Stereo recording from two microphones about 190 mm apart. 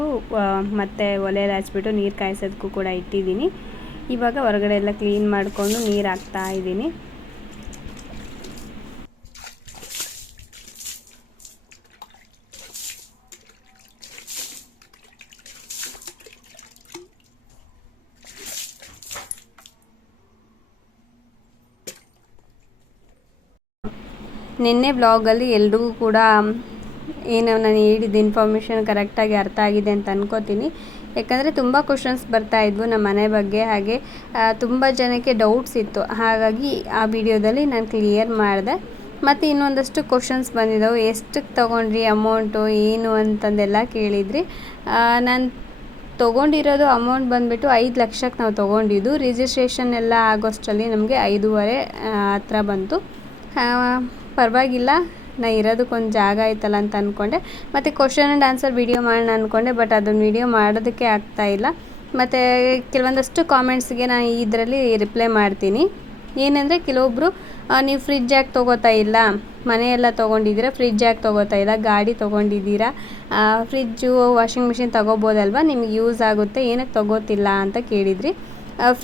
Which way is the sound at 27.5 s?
15° right (ahead or behind).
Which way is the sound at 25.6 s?
10° right (ahead or behind).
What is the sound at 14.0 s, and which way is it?
Drip, 45° left (ahead or behind).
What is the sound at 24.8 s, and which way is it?
Speech, 15° left (ahead or behind).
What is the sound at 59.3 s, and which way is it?
A woman's voice, 15° right (ahead or behind).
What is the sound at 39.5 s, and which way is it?
A woman's voice, 15° right (ahead or behind).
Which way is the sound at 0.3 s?
10° left (ahead or behind).